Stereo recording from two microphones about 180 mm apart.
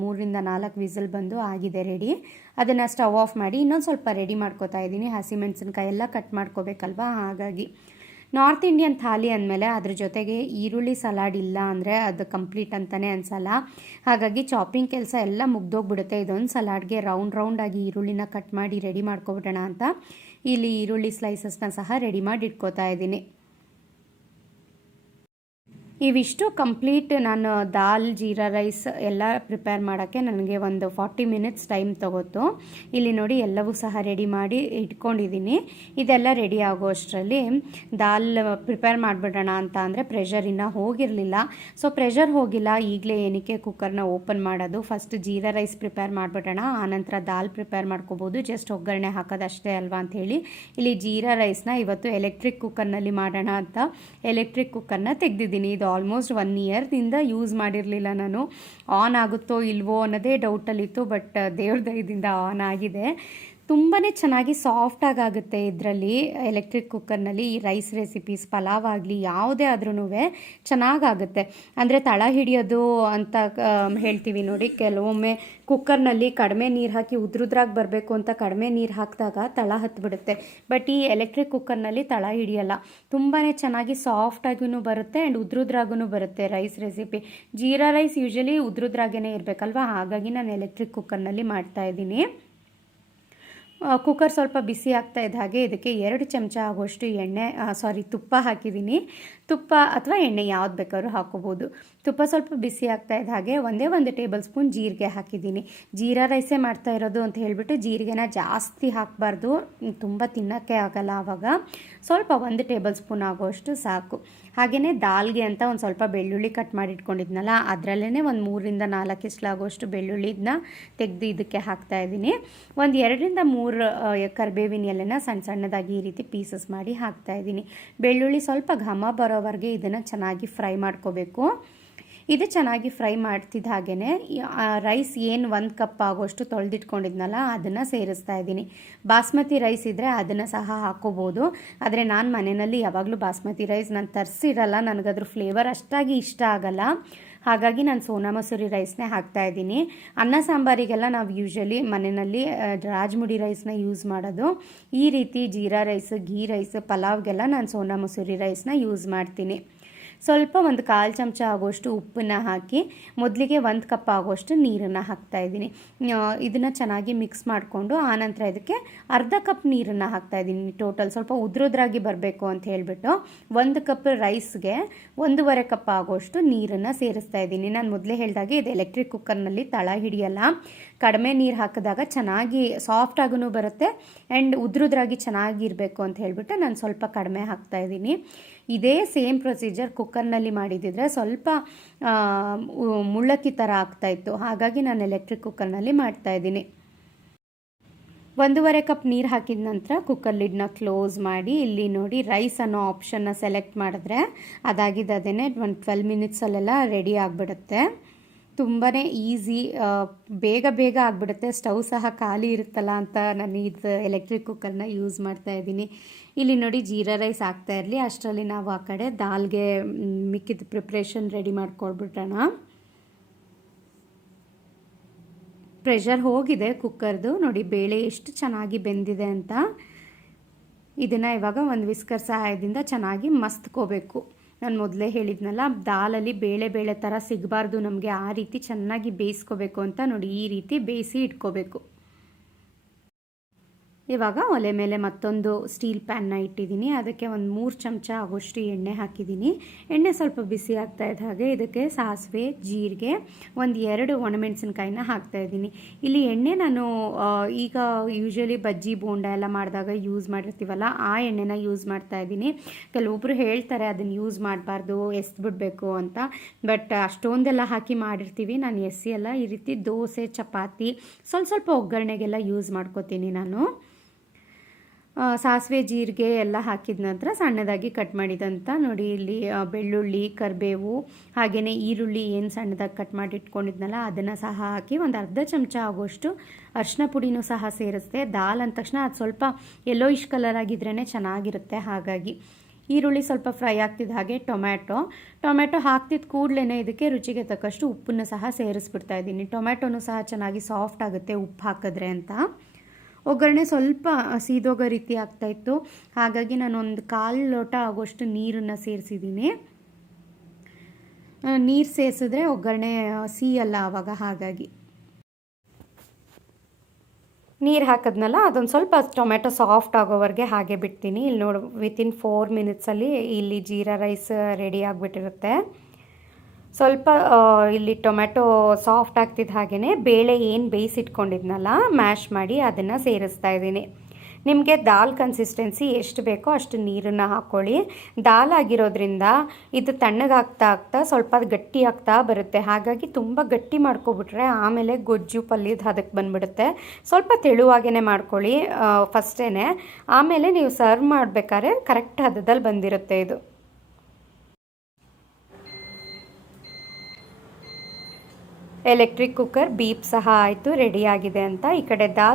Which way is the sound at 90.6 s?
15° right (ahead or behind).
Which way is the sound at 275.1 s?
15° right (ahead or behind).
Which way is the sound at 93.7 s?
10° right (ahead or behind).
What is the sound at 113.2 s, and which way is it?
A woman's voice, 15° right (ahead or behind).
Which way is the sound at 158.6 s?
15° right (ahead or behind).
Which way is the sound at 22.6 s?
15° right (ahead or behind).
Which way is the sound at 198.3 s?
10° right (ahead or behind).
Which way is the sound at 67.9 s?
15° right (ahead or behind).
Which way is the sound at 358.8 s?
10° right (ahead or behind).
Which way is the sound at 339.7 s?
10° right (ahead or behind).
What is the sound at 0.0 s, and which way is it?
A woman's voice, 15° right (ahead or behind).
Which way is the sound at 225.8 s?
15° right (ahead or behind).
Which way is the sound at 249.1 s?
10° right (ahead or behind).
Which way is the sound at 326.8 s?
10° right (ahead or behind).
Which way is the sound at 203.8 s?
15° right (ahead or behind).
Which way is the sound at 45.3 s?
15° right (ahead or behind).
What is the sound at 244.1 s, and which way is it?
A woman's voice, 10° right (ahead or behind).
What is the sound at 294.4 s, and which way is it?
Speech, 10° right (ahead or behind).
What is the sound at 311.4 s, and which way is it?
Speech, 20° right (ahead or behind).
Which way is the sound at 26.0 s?
10° right (ahead or behind).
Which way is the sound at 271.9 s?
10° right (ahead or behind).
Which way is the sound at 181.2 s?
15° right (ahead or behind).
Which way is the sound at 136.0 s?
15° right (ahead or behind).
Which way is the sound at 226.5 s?
15° right (ahead or behind).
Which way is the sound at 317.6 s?
10° right (ahead or behind).